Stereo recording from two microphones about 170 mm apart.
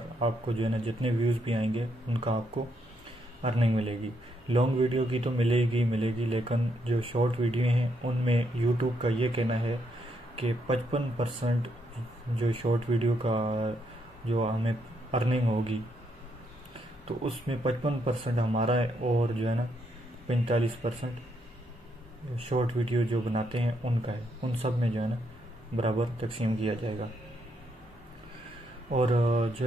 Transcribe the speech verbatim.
आपको जो है ना जितने व्यूज़ भी आएंगे उनका आपको अर्निंग मिलेगी। लॉन्ग वीडियो की तो मिलेगी मिलेगी लेकिन जो शॉर्ट वीडियो हैं उनमें यूट्यूब का ये कहना है कि पचपन परसेंट जो शॉर्ट वीडियो का जो हमें अर्निंग होगी तो उसमें पचपन परसेंट हमारा है और जो है ना पैंतालीस परसेंट शॉर्ट वीडियो जो बनाते हैं उनका है। उन सब में जो है ना बराबर तकसीम किया जाएगा। और जो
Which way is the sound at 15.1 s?
35° right (ahead or behind).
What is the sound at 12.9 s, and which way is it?
Speech, 35° right (ahead or behind).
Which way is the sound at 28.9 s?
35° right (ahead or behind).